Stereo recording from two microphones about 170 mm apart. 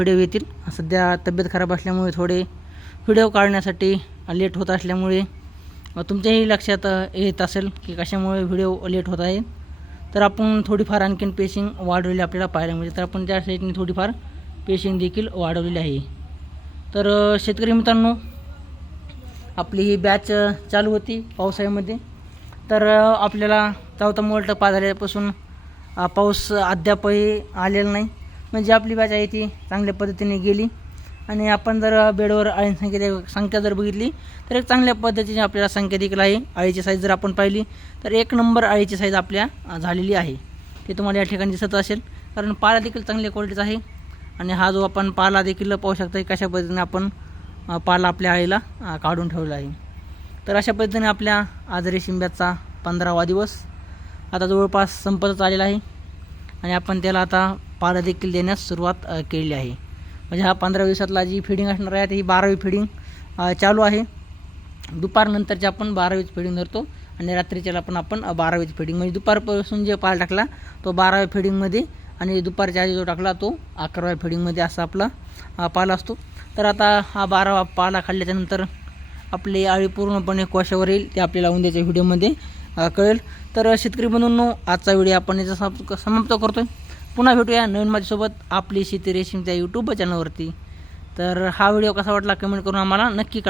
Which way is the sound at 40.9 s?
10° left (ahead or behind).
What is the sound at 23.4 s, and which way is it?
A man's voice, 5° left (ahead or behind).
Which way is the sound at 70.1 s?
15° left (ahead or behind).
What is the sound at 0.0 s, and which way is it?
Speech, 5° left (ahead or behind).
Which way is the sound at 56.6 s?
Centre (ahead or behind).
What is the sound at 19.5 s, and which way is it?
A woman's voice, 15° left (ahead or behind).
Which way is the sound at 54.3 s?
5° left (ahead or behind).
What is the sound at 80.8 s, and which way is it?
Speech, 25° left (ahead or behind).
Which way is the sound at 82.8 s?
20° left (ahead or behind).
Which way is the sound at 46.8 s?
15° left (ahead or behind).